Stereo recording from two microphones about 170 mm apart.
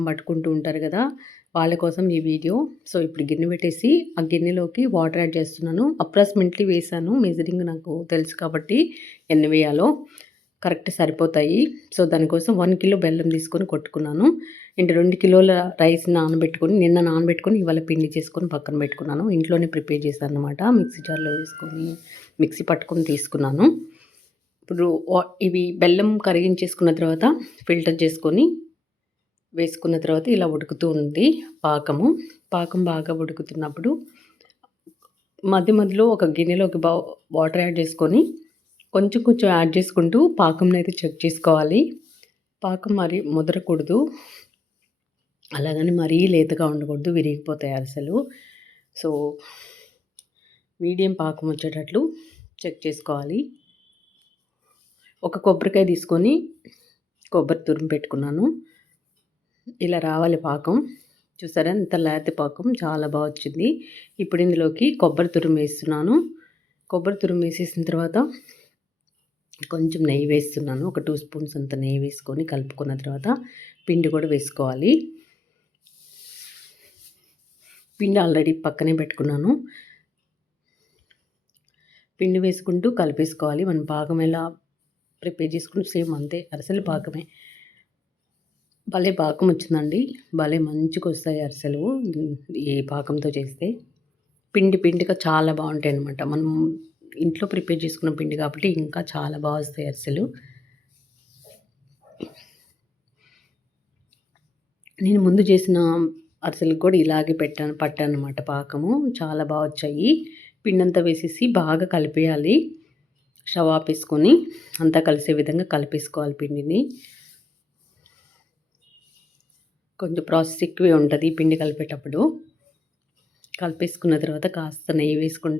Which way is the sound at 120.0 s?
5° left (ahead or behind).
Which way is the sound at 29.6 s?
5° left (ahead or behind).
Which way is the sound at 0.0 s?
15° left (ahead or behind).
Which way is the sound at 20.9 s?
10° left (ahead or behind).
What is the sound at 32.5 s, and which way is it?
Speech, 5° left (ahead or behind).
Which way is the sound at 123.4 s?
10° left (ahead or behind).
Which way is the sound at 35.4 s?
5° left (ahead or behind).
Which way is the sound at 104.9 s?
10° left (ahead or behind).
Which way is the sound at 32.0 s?
5° right (ahead or behind).